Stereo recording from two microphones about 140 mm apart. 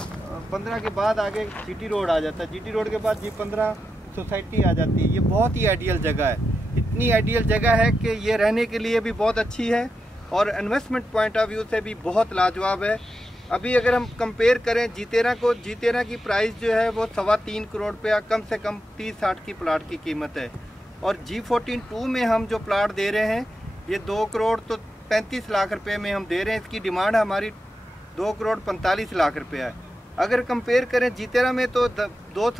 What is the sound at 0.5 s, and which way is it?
Speech, centre (ahead or behind).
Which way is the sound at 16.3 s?
5° left (ahead or behind).